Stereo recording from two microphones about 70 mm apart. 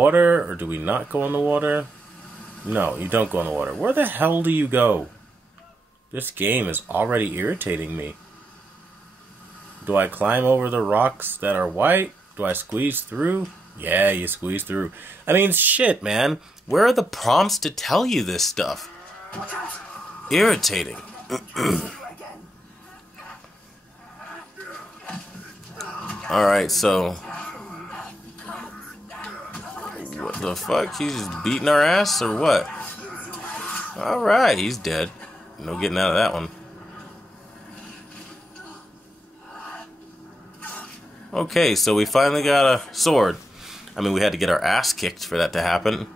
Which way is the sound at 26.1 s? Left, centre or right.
Centre.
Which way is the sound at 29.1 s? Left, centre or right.
Centre.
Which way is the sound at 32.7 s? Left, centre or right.
Centre.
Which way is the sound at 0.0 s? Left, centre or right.
Right.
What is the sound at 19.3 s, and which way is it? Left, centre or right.
Vehicle, centre.